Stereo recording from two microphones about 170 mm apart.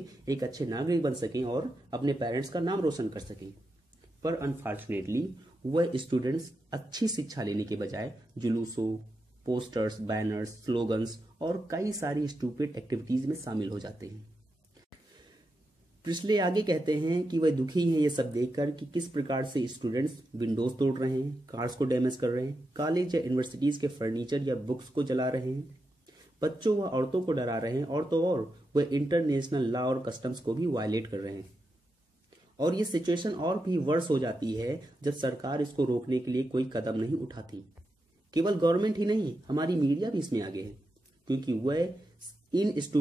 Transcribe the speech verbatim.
एक अच्छे नागरिक बन सकें और अपने पेरेंट्स का नाम रोशन कर सकें। पर अनफॉर्चुनेटली वह स्टूडेंट्स अच्छी शिक्षा लेने के बजाय जुलूसों, पोस्टर्स, बैनर्स, स्लोगन्स और कई सारी स्टूपिड एक्टिविटीज में शामिल हो जाते हैं। प्रिस्ले आगे कहते हैं कि वह दुखी हैं ये सब देखकर कि किस प्रकार से स्टूडेंट्स विंडोज तोड़ रहे हैं, कार्स को डैमेज कर रहे हैं, कॉलेज या यूनिवर्सिटीज के फर्नीचर या बुक्स को जला रहे हैं, बच्चों व औरतों को डरा रहे हैं और तो और वह इंटरनेशनल लॉ और कस्टम्स को भी वायलेट कर रहे हैं। और ये सिचुएशन और भी वर्स हो जाती है जब सरकार इसको रोकने के लिए कोई कदम नहीं उठाती। केवल गवर्नमेंट ही नहीं, हमारी मीडिया भी इसमें आगे है, क्योंकि वह इन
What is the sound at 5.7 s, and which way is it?
Speech, 30° right (ahead or behind).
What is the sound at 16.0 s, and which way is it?
Speech, 25° right (ahead or behind).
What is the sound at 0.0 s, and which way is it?
Speech, 20° right (ahead or behind).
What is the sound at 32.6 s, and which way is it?
Speech, 25° right (ahead or behind).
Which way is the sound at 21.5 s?
25° right (ahead or behind).